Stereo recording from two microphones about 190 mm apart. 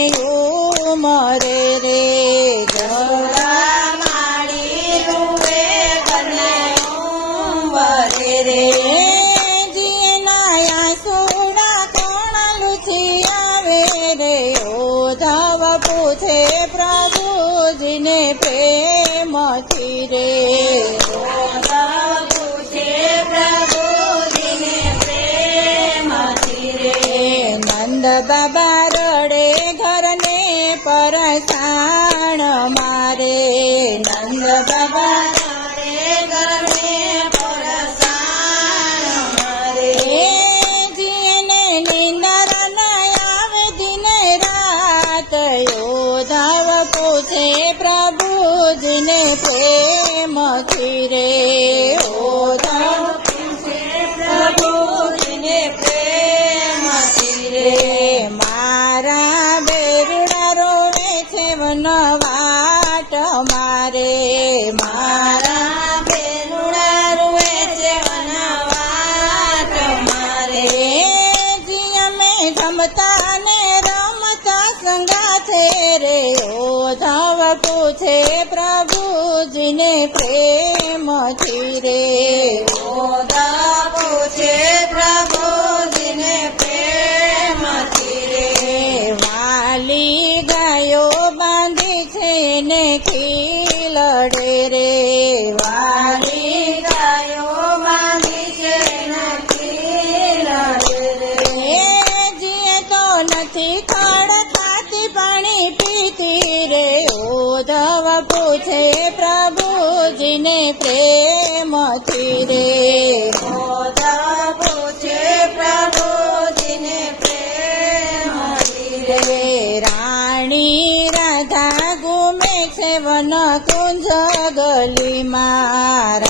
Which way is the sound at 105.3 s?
25° left (ahead or behind).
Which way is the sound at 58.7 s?
20° left (ahead or behind).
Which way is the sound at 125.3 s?
25° left (ahead or behind).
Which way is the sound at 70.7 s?
25° left (ahead or behind).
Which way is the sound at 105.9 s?
20° left (ahead or behind).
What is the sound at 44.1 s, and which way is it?
Child singing, 20° left (ahead or behind).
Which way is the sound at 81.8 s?
20° left (ahead or behind).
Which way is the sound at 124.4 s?
20° left (ahead or behind).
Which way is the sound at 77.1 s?
25° left (ahead or behind).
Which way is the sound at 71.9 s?
20° left (ahead or behind).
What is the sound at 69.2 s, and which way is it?
Child singing, centre (ahead or behind).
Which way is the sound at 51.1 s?
25° left (ahead or behind).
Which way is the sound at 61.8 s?
20° left (ahead or behind).